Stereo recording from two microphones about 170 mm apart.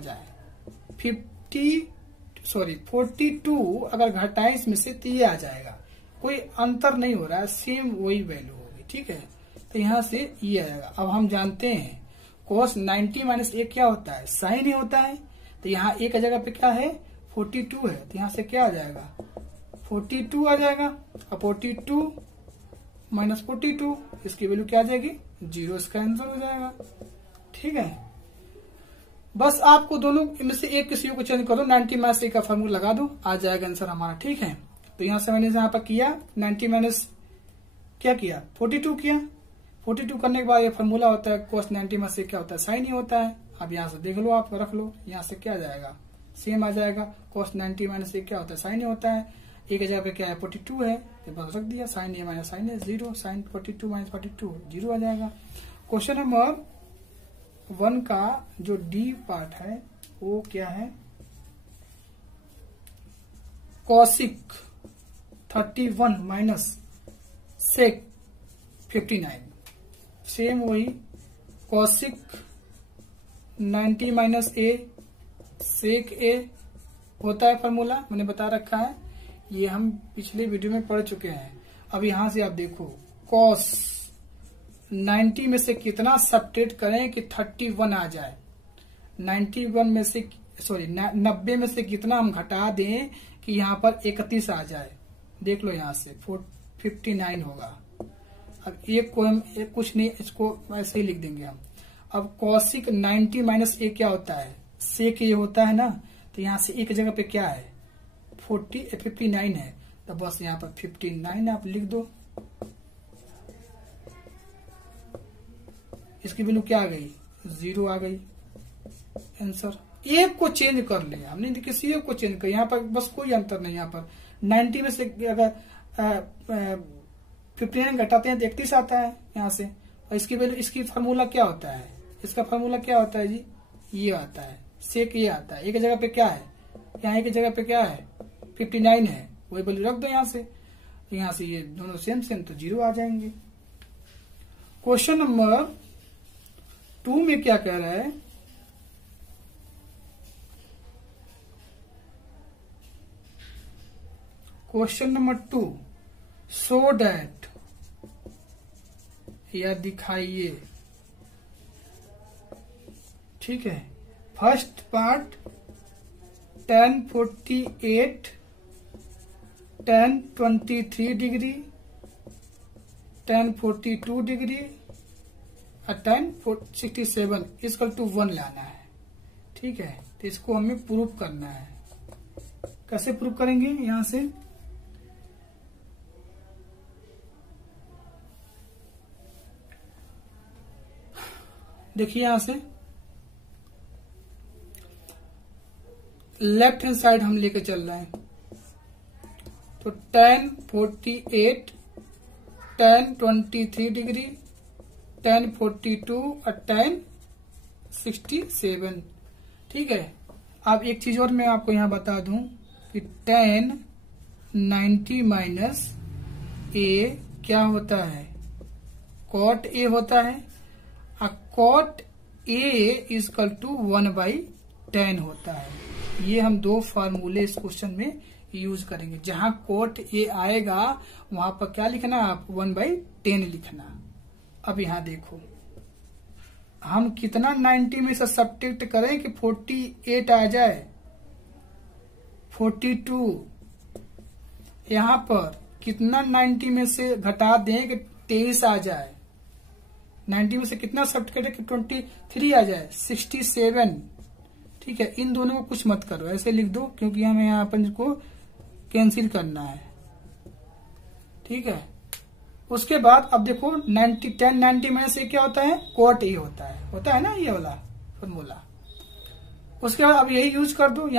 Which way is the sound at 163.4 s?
50° right (ahead or behind).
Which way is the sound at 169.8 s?
50° right (ahead or behind).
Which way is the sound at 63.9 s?
50° right (ahead or behind).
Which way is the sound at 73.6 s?
45° right (ahead or behind).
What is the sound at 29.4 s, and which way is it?
A woman's voice, 35° right (ahead or behind).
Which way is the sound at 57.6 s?
45° right (ahead or behind).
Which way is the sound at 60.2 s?
60° right (ahead or behind).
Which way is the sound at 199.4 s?
45° right (ahead or behind).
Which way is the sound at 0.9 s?
45° right (ahead or behind).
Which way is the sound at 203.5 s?
40° right (ahead or behind).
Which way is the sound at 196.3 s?
40° right (ahead or behind).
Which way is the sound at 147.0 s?
45° right (ahead or behind).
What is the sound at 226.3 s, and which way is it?
Speech, 45° right (ahead or behind).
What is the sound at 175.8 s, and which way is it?
A woman's voice, 45° right (ahead or behind).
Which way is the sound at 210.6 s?
50° right (ahead or behind).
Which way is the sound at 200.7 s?
40° right (ahead or behind).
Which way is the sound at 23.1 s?
40° right (ahead or behind).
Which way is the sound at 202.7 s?
40° right (ahead or behind).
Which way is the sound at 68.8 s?
45° right (ahead or behind).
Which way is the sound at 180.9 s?
55° right (ahead or behind).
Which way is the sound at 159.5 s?
50° right (ahead or behind).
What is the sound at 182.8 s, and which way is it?
A woman's voice, 50° right (ahead or behind).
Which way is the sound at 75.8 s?
40° right (ahead or behind).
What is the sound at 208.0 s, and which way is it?
A woman's voice, 40° right (ahead or behind).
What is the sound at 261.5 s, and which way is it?
Speech, 30° right (ahead or behind).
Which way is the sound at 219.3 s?
50° right (ahead or behind).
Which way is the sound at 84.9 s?
50° right (ahead or behind).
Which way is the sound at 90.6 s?
45° right (ahead or behind).